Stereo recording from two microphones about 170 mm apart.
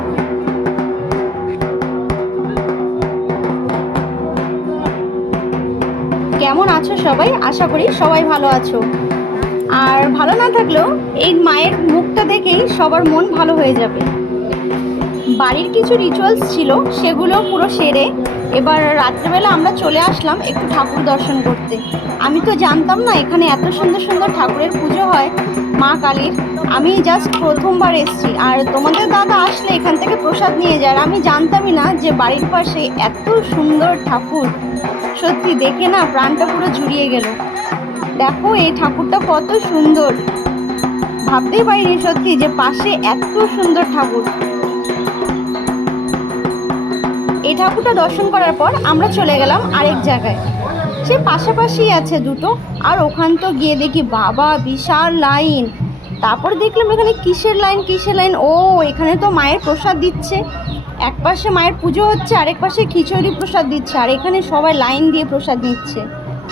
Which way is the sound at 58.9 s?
25° left (ahead or behind).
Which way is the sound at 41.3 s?
20° left (ahead or behind).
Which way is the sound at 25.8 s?
25° left (ahead or behind).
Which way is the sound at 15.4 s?
20° left (ahead or behind).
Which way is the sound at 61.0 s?
25° left (ahead or behind).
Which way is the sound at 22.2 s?
25° left (ahead or behind).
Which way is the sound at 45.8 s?
35° left (ahead or behind).